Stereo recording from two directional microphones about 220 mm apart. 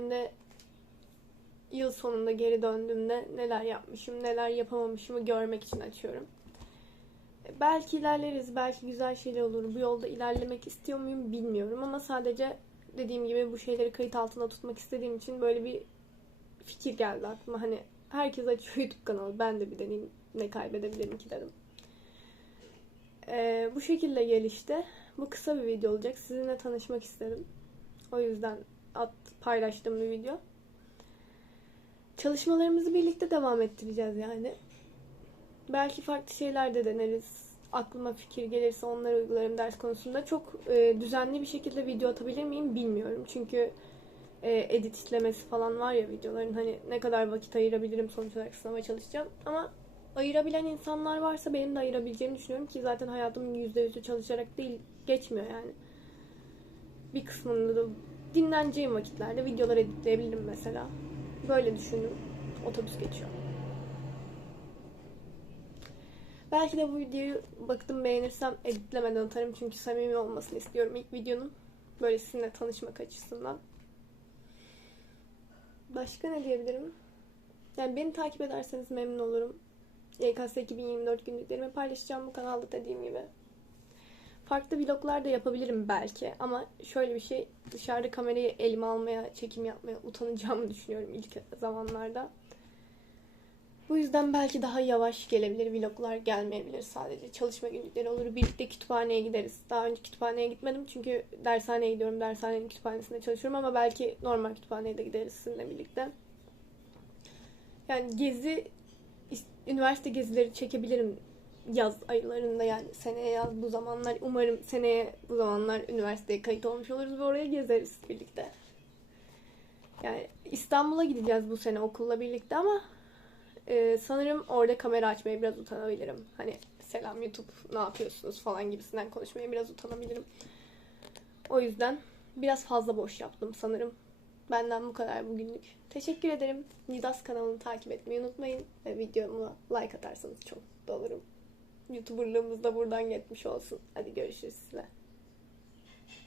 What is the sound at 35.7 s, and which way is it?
Speech, 10° right (ahead or behind).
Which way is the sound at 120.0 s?
10° right (ahead or behind).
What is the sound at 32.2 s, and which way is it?
A woman's voice, 10° right (ahead or behind).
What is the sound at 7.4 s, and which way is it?
A woman's voice, 10° right (ahead or behind).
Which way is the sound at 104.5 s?
5° right (ahead or behind).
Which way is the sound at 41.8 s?
10° right (ahead or behind).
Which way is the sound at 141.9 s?
5° right (ahead or behind).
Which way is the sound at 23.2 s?
10° right (ahead or behind).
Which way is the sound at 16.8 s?
10° right (ahead or behind).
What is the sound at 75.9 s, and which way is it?
Speech, 10° right (ahead or behind).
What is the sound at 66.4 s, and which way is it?
Speech, 10° right (ahead or behind).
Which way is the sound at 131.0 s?
45° left (ahead or behind).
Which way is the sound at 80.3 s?
10° right (ahead or behind).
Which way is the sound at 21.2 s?
10° right (ahead or behind).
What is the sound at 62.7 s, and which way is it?
Speech, 10° right (ahead or behind).